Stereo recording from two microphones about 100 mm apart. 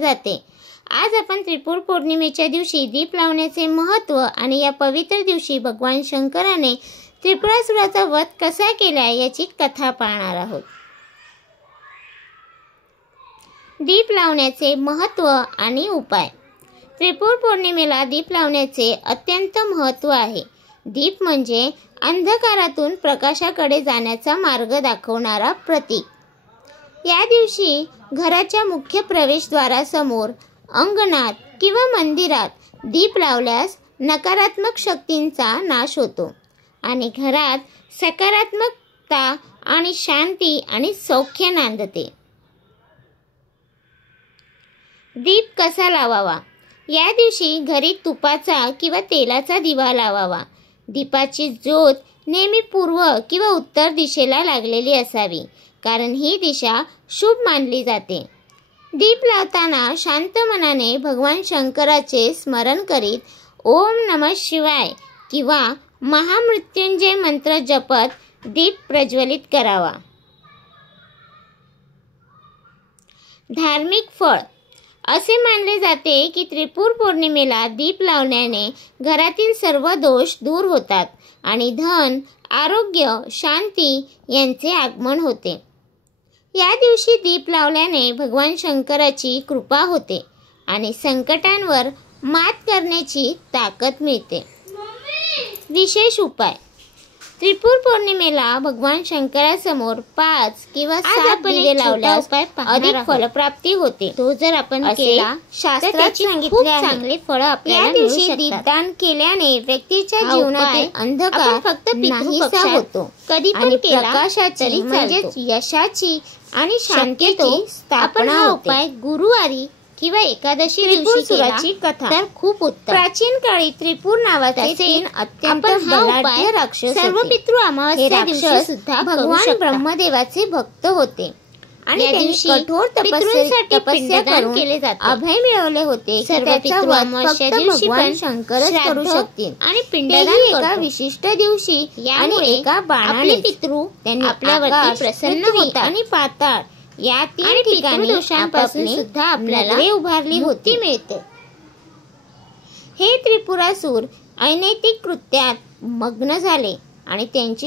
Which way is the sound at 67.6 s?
45° left (ahead or behind).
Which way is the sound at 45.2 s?
55° left (ahead or behind).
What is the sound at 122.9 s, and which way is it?
A child's voice, 40° left (ahead or behind).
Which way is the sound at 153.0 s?
40° left (ahead or behind).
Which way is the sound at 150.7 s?
20° left (ahead or behind).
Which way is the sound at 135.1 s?
30° left (ahead or behind).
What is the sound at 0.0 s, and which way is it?
A child's voice, 35° left (ahead or behind).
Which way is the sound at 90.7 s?
45° left (ahead or behind).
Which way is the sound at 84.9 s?
40° left (ahead or behind).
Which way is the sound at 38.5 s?
40° left (ahead or behind).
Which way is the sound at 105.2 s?
30° left (ahead or behind).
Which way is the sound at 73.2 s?
55° left (ahead or behind).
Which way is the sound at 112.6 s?
35° left (ahead or behind).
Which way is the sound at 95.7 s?
45° left (ahead or behind).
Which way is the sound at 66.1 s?
55° left (ahead or behind).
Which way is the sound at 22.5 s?
35° left (ahead or behind).